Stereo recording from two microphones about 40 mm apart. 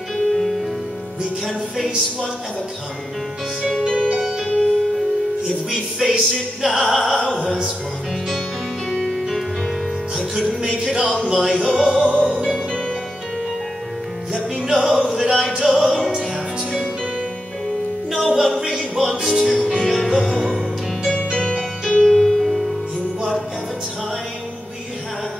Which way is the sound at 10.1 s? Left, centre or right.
Centre.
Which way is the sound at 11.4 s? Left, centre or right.
Centre.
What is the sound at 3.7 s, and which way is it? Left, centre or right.
Music, centre.